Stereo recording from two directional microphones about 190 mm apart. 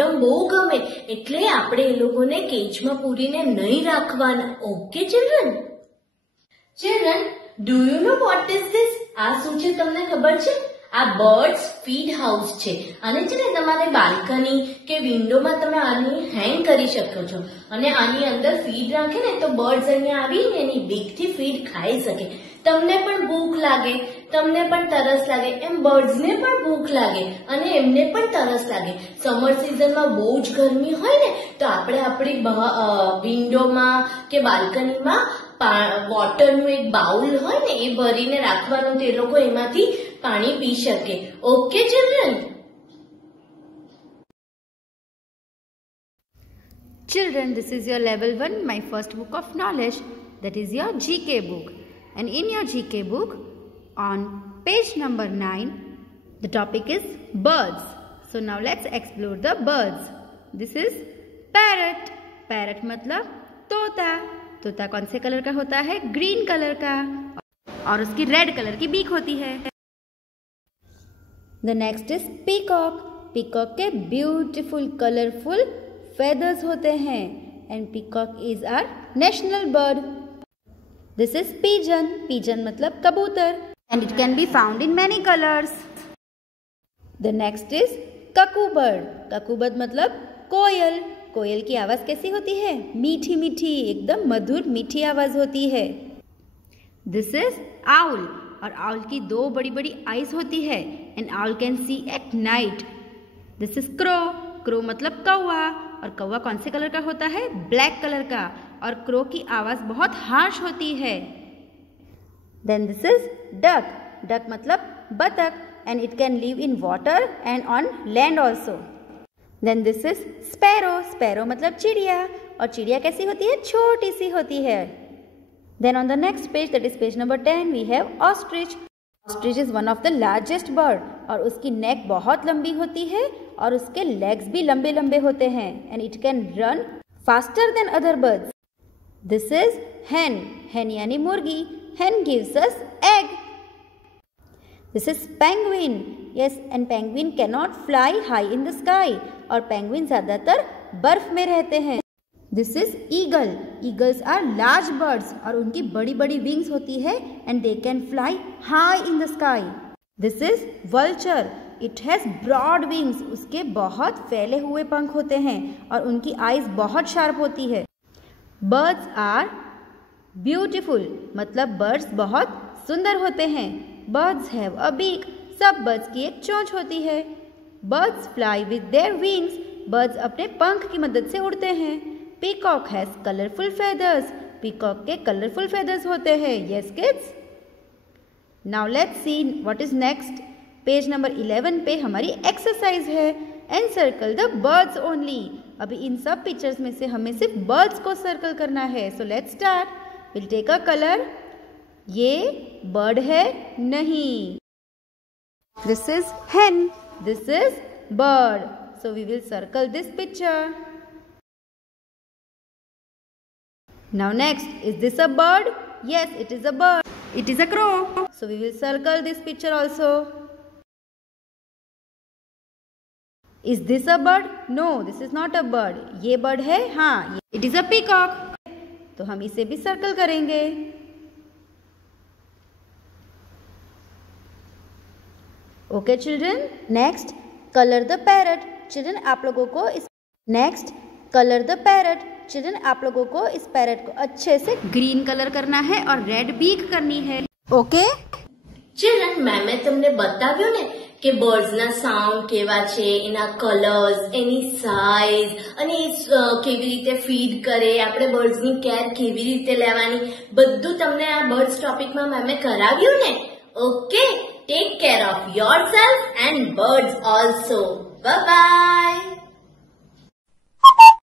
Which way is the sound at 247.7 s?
30° left (ahead or behind).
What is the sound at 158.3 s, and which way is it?
A woman's voice, 15° left (ahead or behind).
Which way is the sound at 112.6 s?
10° left (ahead or behind).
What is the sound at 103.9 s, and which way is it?
A woman's voice, 5° left (ahead or behind).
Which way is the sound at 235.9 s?
Centre (ahead or behind).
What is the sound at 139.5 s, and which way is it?
A woman's voice, centre (ahead or behind).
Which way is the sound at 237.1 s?
10° right (ahead or behind).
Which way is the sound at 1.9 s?
Centre (ahead or behind).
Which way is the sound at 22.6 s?
Centre (ahead or behind).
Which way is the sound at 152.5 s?
15° left (ahead or behind).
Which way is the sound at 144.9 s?
Centre (ahead or behind).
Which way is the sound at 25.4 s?
Centre (ahead or behind).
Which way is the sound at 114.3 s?
5° left (ahead or behind).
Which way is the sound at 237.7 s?
5° left (ahead or behind).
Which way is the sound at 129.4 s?
Centre (ahead or behind).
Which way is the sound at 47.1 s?
10° left (ahead or behind).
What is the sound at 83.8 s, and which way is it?
A woman's voice, 20° left (ahead or behind).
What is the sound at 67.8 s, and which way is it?
A woman's voice, 10° left (ahead or behind).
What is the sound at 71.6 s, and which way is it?
A woman's voice, 5° left (ahead or behind).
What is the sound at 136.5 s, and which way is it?
A woman's voice, centre (ahead or behind).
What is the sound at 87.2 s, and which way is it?
A woman's voice, 5° left (ahead or behind).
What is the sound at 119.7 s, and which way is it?
A woman's voice, centre (ahead or behind).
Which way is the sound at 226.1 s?
5° left (ahead or behind).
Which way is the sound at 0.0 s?
Centre (ahead or behind).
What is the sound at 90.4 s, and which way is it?
A woman's voice, centre (ahead or behind).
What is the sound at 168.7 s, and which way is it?
A woman's voice, 5° left (ahead or behind).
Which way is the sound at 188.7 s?
5° left (ahead or behind).